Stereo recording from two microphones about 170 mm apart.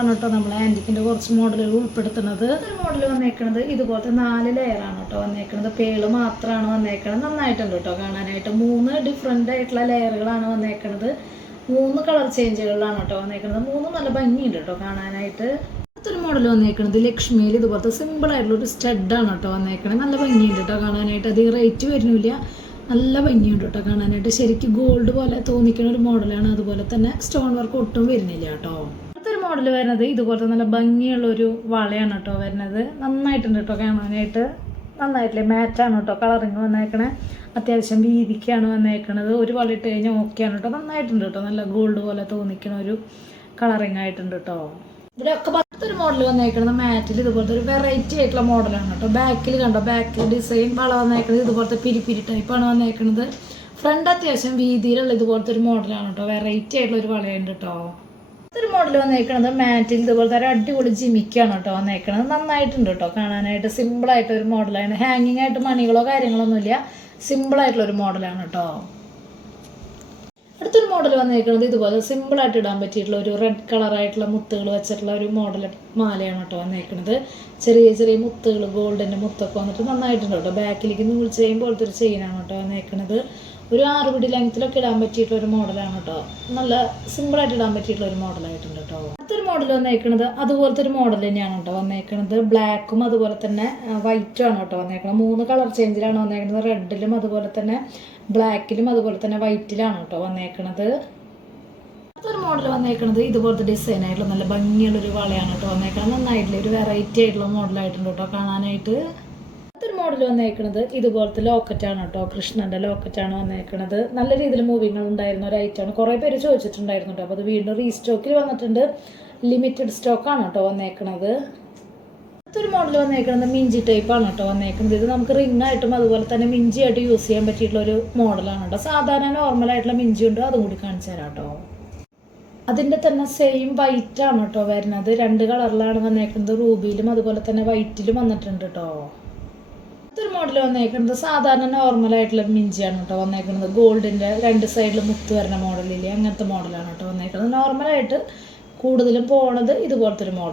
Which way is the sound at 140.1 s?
30° right (ahead or behind).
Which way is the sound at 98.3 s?
45° right (ahead or behind).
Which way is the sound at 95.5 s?
45° right (ahead or behind).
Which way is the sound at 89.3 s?
40° right (ahead or behind).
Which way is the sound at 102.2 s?
40° right (ahead or behind).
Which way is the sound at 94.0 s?
55° right (ahead or behind).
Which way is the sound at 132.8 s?
35° right (ahead or behind).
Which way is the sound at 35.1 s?
10° left (ahead or behind).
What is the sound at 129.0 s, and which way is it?
Speech, 25° right (ahead or behind).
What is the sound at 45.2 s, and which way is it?
A woman's voice, 30° right (ahead or behind).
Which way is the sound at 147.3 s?
30° right (ahead or behind).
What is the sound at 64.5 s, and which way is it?
A woman's voice, 5° right (ahead or behind).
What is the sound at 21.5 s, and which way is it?
A woman's voice, 25° left (ahead or behind).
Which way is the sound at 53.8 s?
30° right (ahead or behind).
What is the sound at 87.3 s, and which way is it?
A woman's voice, 25° right (ahead or behind).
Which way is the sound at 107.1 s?
45° right (ahead or behind).